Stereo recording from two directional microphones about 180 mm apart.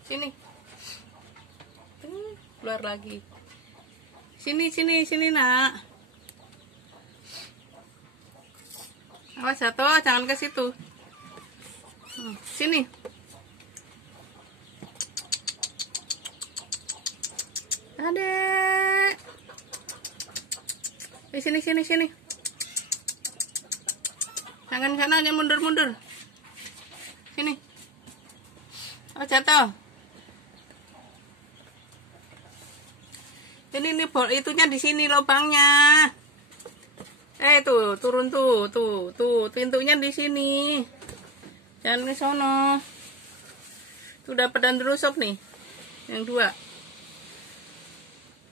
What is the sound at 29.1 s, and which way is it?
Speech, 25° left (ahead or behind).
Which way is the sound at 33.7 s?
20° left (ahead or behind).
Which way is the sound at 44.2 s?
15° left (ahead or behind).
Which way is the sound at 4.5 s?
25° left (ahead or behind).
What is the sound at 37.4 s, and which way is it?
Speech, 20° left (ahead or behind).